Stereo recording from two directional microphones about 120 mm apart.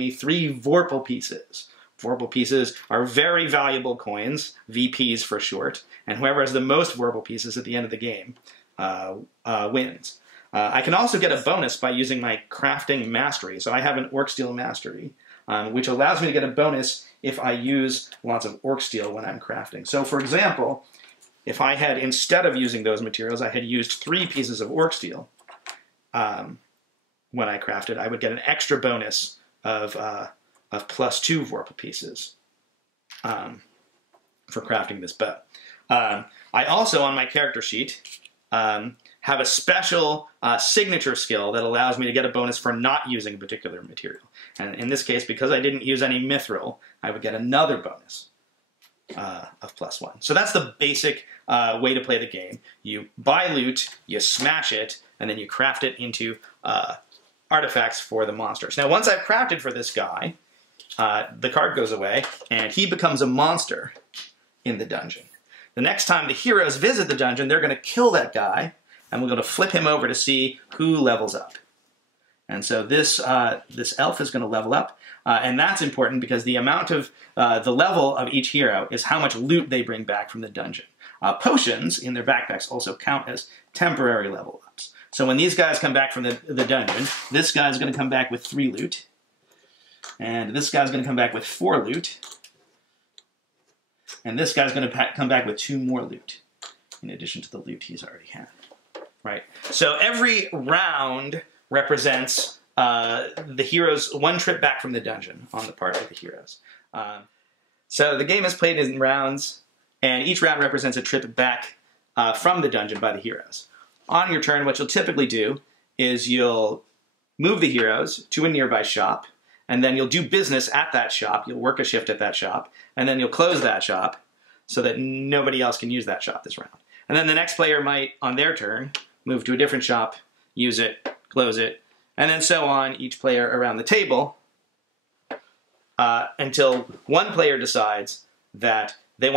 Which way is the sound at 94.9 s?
10° right (ahead or behind).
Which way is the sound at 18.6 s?
25° right (ahead or behind).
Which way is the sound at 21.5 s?
25° right (ahead or behind).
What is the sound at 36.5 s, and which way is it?
Speech, 20° right (ahead or behind).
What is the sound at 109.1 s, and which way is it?
Speech, 20° right (ahead or behind).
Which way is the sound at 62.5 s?
15° right (ahead or behind).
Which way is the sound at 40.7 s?
45° right (ahead or behind).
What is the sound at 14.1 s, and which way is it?
Speech, 25° right (ahead or behind).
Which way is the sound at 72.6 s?
15° right (ahead or behind).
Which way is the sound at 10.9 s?
25° right (ahead or behind).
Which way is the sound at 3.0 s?
20° right (ahead or behind).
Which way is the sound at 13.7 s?
35° right (ahead or behind).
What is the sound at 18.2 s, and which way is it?
Speech, 40° right (ahead or behind).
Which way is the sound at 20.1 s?
20° right (ahead or behind).